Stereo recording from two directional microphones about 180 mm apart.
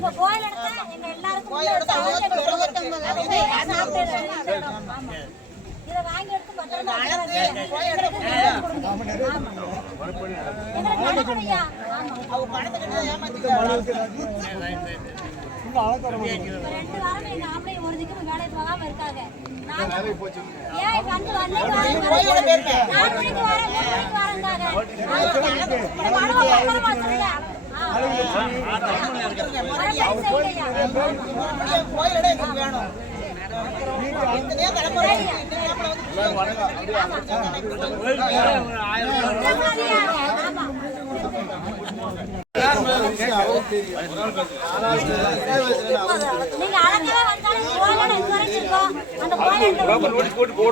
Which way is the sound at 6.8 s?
15° right (ahead or behind).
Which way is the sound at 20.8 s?
15° right (ahead or behind).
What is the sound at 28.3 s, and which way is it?
Speech, centre (ahead or behind).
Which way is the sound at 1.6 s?
15° right (ahead or behind).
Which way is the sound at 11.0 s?
20° right (ahead or behind).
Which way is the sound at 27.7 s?
15° right (ahead or behind).